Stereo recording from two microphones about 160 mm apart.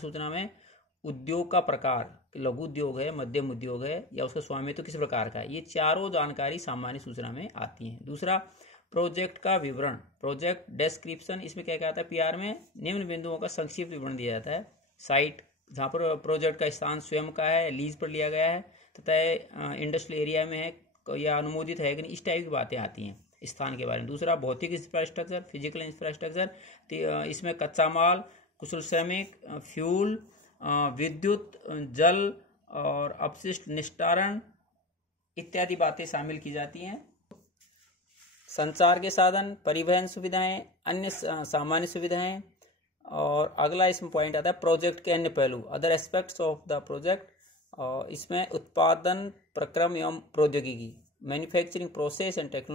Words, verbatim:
सूचना में उद्योग का प्रकार, लघु उद्योग है, मध्यम उद्योग है, या उसका स्वामित्व किस प्रकार का है, ये चारों जानकारी सामान्य सूचना में आती हैं। दूसरा, प्रोजेक्ट का विवरण, प्रोजेक्ट डिस्क्रिप्शन, इसमें क्या क्या आता है, पीआर में निम्न बिंदुओं का संक्षिप्त विवरण दिया जाता है। साइट, जहाँ पर प्रोजेक्ट का स्थान स्वयं का है, लीज पर लिया गया है तथा इंडस्ट्रियल एरिया में है या अनुमोदित है कि नहीं, इस टाइप की बातें आती हैं स्थान के बारे में। दूसरा, भौतिक इंफ्रास्ट्रक्चर, फिजिकल इंफ्रास्ट्रक्चर, इसमें कच्चा माल, कुशल श्रमिक, फ्यूल, विद्युत, जल और अपशिष्ट निस्तारण इत्यादि बातें शामिल की जाती हैं। संचार के साधन, परिवहन सुविधाएं, अन्य सामान्य सुविधाएं, और अगला इसमें पॉइंट आता है प्रोजेक्ट के अन्य पहलू, other aspects of the project, और इसमें उत्पादन प्रक्रम एवं प्रौद्योगिकी, मैन्युफैक्चरिंग प्रोसेस एंड टेक्नोलॉजी,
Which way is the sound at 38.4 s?
40° left (ahead or behind).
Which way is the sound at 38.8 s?
30° left (ahead or behind).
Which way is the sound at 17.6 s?
45° left (ahead or behind).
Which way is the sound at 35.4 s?
50° left (ahead or behind).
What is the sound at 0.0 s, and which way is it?
Speech, 40° left (ahead or behind).